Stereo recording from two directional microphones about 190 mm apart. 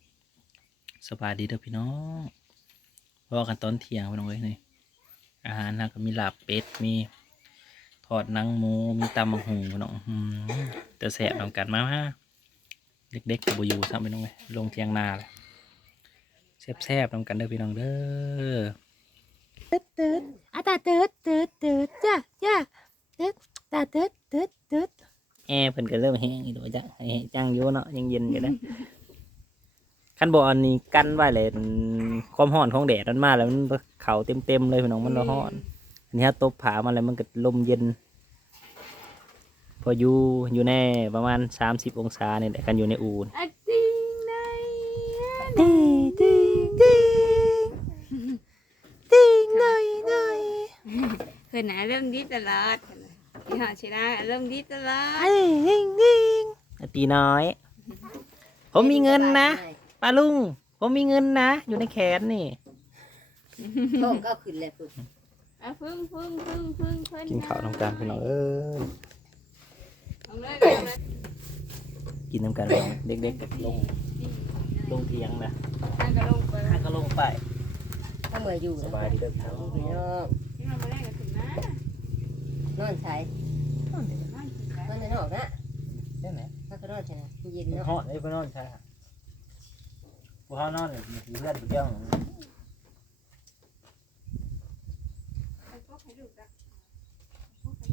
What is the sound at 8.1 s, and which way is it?
Speech, 5° left (ahead or behind).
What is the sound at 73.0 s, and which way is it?
Speech, 20° left (ahead or behind).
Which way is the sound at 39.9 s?
5° right (ahead or behind).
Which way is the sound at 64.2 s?
45° right (ahead or behind).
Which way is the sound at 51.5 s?
50° left (ahead or behind).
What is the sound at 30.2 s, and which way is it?
Speech, 10° right (ahead or behind).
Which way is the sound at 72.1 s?
10° left (ahead or behind).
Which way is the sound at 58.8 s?
5° right (ahead or behind).